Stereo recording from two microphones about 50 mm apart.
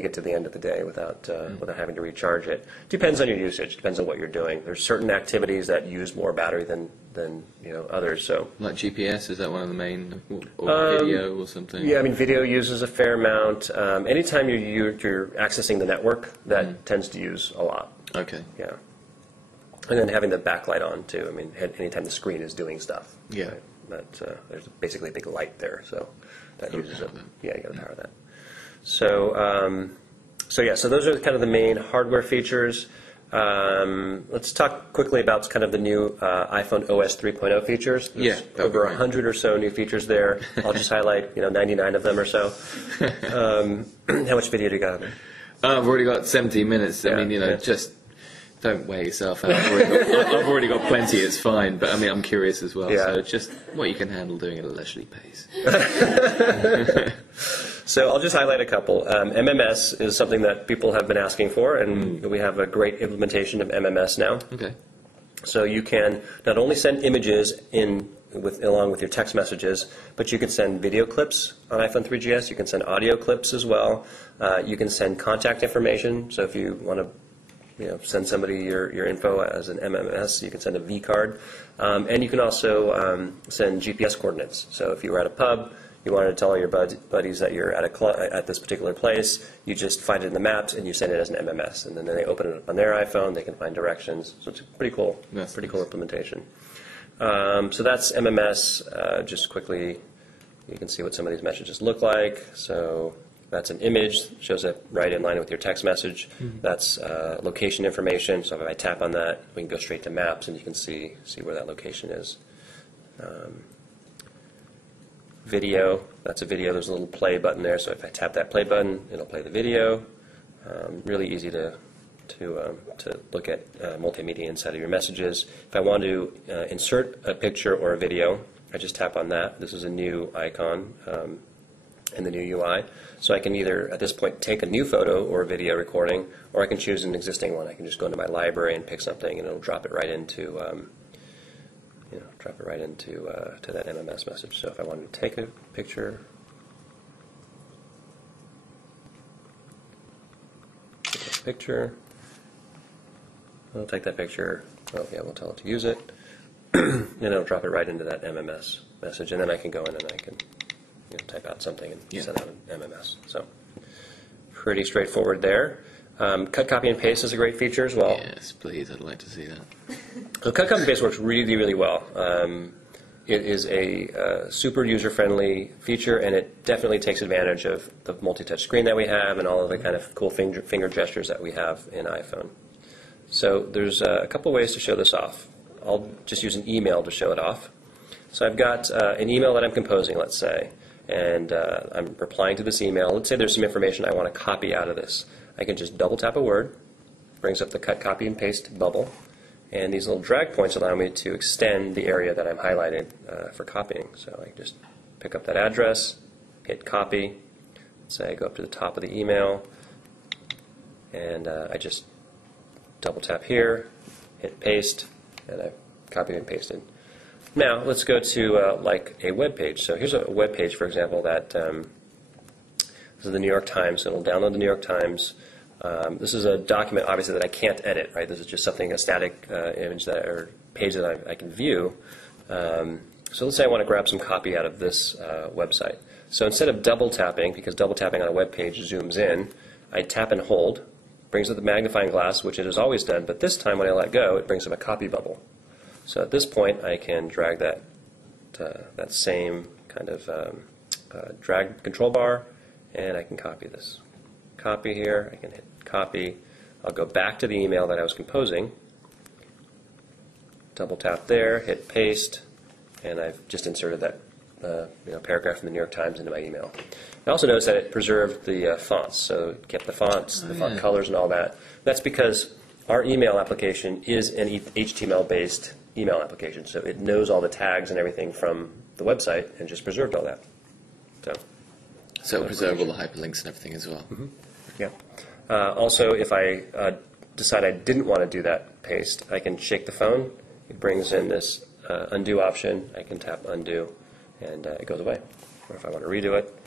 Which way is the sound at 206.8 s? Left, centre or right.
Right.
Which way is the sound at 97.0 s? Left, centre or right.
Right.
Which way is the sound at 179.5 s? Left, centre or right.
Right.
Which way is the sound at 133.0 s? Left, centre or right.
Centre.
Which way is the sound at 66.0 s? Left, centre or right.
Centre.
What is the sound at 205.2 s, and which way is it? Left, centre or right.
Speech, right.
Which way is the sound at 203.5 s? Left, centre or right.
Right.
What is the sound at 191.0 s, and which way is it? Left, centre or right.
Speech, right.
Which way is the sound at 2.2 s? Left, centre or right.
Centre.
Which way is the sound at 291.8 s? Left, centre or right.
Centre.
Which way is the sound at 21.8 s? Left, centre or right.
Centre.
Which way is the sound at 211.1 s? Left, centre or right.
Right.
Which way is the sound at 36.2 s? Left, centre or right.
Right.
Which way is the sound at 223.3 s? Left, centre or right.
Centre.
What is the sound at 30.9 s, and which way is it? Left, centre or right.
A man's voice, centre.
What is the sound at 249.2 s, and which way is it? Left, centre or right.
Speech, centre.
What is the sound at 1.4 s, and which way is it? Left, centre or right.
Speech, right.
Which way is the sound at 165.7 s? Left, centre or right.
Right.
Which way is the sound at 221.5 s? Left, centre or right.
Centre.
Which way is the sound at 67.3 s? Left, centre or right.
Centre.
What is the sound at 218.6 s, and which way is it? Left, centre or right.
Speech, centre.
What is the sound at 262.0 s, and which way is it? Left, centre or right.
Speech, centre.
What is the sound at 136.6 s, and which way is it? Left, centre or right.
Speech, centre.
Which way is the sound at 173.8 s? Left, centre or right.
Centre.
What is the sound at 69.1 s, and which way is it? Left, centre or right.
Speech, centre.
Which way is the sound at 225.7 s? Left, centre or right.
Right.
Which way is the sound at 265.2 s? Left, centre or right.
Centre.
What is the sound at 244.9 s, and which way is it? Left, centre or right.
Speech, centre.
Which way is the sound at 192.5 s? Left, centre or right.
Centre.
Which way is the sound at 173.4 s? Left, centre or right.
Centre.